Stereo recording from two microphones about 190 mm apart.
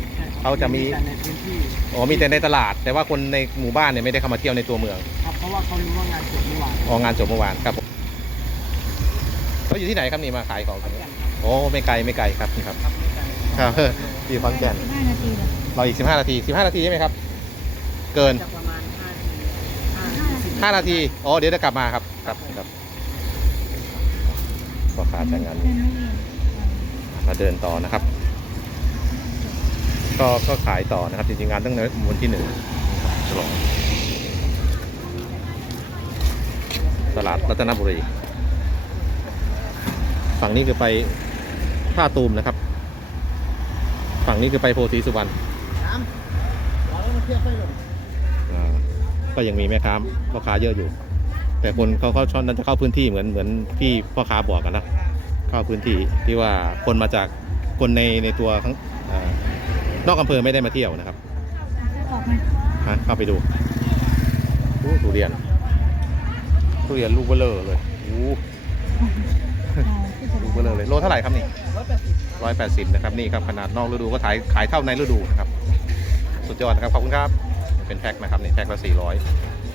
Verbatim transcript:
เขาจะมีในพื้นที่อ๋อมีแต่ในตลาดแต่ว่าคนในหมู่บ้านเนี่ยไม่ได้เข้ามาเที่ยวในตัวเมืองครับเพราะว่าเขารู้ว่างานจบเมื่อวานอ๋องานจบเมื่อวานครับผมเขาอยู่ที่ไหนครับนี่มาขายของกันโอ้ไม่ไกลไม่ไกลครับนี่ครับครับที่ขอนแก่นสิบห้านาทีเราอีกสิบห้านาทีสิบห้านาทีใช่ไหมครับเกินประมาณห้านาทีอ๋อเดี๋ยวจะกลับมาครับครับครับพอขาดจากงานมาเดินต่อนะครับก็ก็ขายต่อนะครับจริงๆงานตั้งแต่วันที่หนึ่งฉลองตลาดรัตนบุรีฝั่งนี้คือไปท่าตูมนะครับฝั่งนี้คือไปโพธิสุวรรณก็ยังมีแม่ค้าพ่อค้าเยอะอยู่แต่คนเขาเขาชอบนั้นจะเข้าพื้นที่เหมือนเหมือนที่พ่อค้าบอกกันนะเข้าพื้นที่ที่ว่าคนมาจากคนในในตัวทั้งนอกอำเภอไม่ได้มาเที่ยวนะครับเข้าไปดูทุเรียนทุเรียนลูกเบลเลอร์เลยลูกเบลเลอร์เลยโลเท่าไหร่ครับนี่ร้อยแปดสิบนะครับนี่ครับขนาดนอกฤดูก็ขายขายเท่าในฤดูนะครับสุดยอดนะครับขอบคุณครับเป็นแพ็คนะครับนี่แพ็คละสี่ร้อย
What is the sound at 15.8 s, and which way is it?
Speech, 15° left (ahead or behind).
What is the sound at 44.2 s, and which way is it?
Speech, 25° right (ahead or behind).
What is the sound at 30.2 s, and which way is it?
Speech, 5° left (ahead or behind).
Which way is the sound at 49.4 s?
40° right (ahead or behind).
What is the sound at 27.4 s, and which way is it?
Speech, centre (ahead or behind).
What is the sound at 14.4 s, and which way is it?
Speech, 15° left (ahead or behind).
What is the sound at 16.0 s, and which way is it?
Speech, 5° right (ahead or behind).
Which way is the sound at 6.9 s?
5° left (ahead or behind).